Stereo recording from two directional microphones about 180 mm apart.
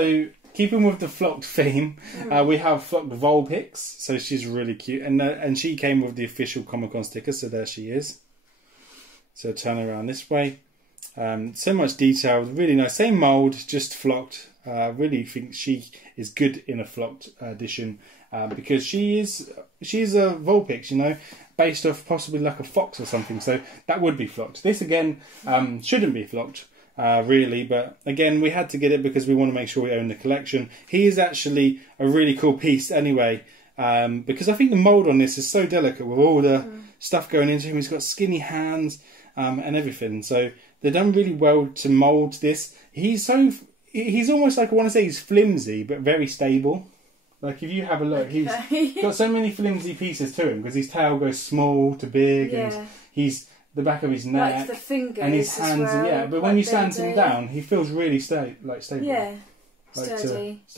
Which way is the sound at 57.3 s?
50° right (ahead or behind).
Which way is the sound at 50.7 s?
45° right (ahead or behind).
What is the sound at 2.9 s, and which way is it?
Speech, 30° right (ahead or behind).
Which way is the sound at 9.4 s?
50° right (ahead or behind).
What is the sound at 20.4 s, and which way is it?
Speech, 50° right (ahead or behind).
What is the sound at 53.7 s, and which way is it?
Speech, 45° right (ahead or behind).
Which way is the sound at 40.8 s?
55° right (ahead or behind).